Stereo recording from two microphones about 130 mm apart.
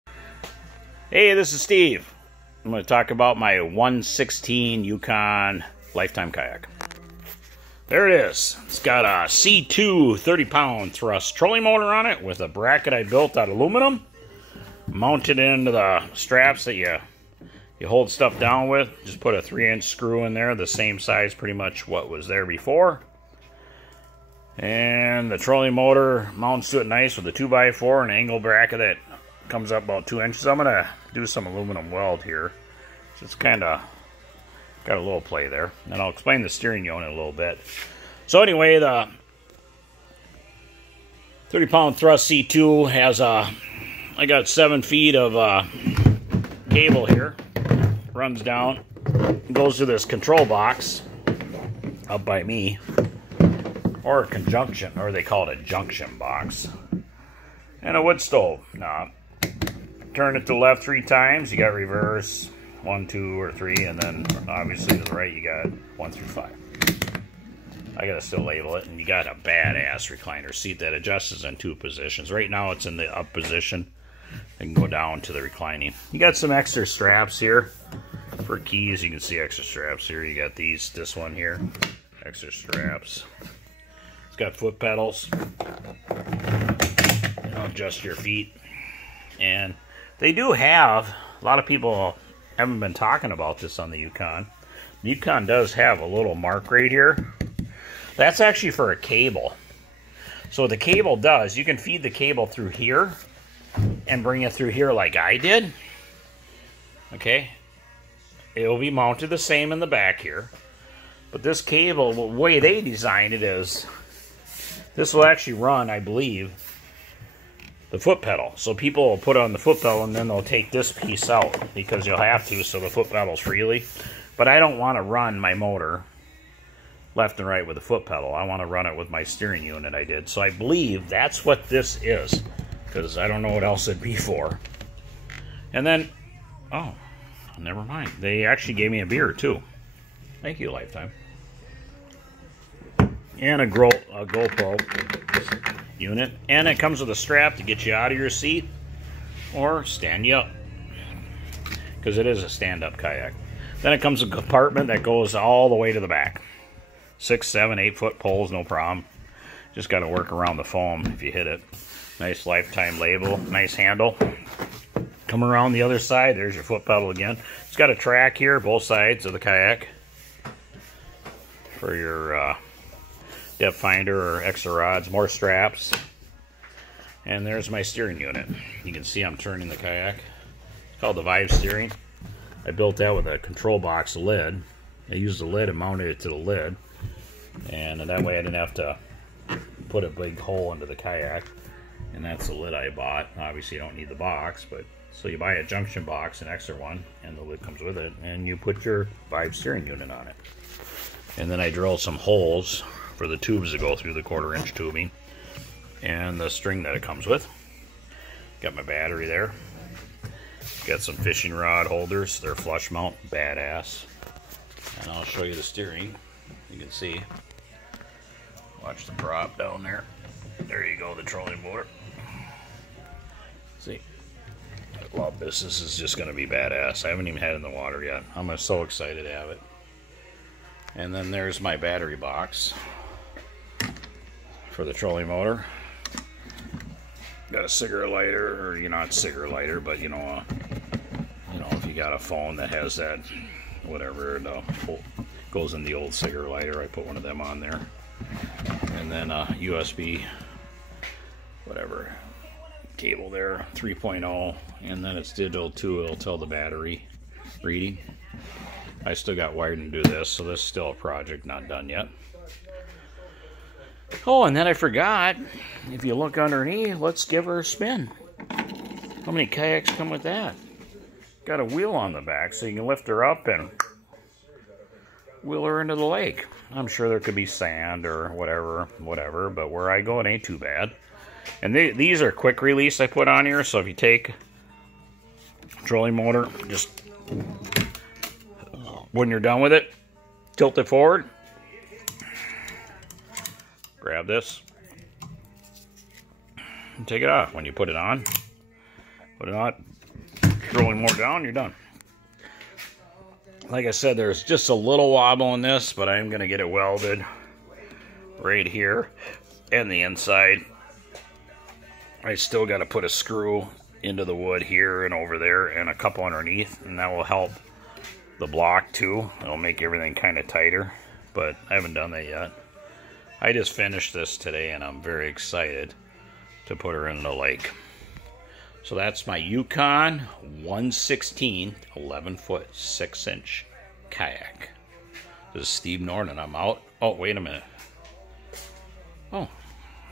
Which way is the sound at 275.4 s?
15° left (ahead or behind).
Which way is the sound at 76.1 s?
25° left (ahead or behind).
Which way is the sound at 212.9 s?
10° left (ahead or behind).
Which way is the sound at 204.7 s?
5° left (ahead or behind).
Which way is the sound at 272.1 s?
20° left (ahead or behind).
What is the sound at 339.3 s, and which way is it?
Speech, 5° right (ahead or behind).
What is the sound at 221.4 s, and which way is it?
Speech, 15° right (ahead or behind).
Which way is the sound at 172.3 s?
5° left (ahead or behind).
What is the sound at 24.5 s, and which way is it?
Speech, 15° left (ahead or behind).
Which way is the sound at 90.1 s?
25° left (ahead or behind).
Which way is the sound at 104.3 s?
20° left (ahead or behind).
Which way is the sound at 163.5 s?
15° left (ahead or behind).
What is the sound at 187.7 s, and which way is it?
Speech, 45° left (ahead or behind).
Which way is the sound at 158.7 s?
5° left (ahead or behind).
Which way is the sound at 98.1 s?
10° left (ahead or behind).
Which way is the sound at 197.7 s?
25° left (ahead or behind).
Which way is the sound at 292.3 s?
15° left (ahead or behind).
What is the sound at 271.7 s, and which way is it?
Speech, 15° left (ahead or behind).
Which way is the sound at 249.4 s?
15° right (ahead or behind).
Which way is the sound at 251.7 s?
25° right (ahead or behind).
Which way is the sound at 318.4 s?
10° left (ahead or behind).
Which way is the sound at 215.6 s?
15° right (ahead or behind).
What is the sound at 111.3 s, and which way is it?
Speech, 20° left (ahead or behind).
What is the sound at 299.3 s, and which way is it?
Speech, 5° left (ahead or behind).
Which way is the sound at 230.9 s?
10° right (ahead or behind).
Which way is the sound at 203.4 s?
45° right (ahead or behind).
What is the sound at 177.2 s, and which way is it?
Speech, 15° left (ahead or behind).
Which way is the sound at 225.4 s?
Centre (ahead or behind).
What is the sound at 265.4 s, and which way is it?
Speech, 15° left (ahead or behind).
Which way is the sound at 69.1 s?
Centre (ahead or behind).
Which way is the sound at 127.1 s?
25° left (ahead or behind).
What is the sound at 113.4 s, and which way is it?
Speech, 25° left (ahead or behind).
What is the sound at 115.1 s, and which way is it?
Speech, 15° left (ahead or behind).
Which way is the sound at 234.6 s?
20° right (ahead or behind).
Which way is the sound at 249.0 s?
15° right (ahead or behind).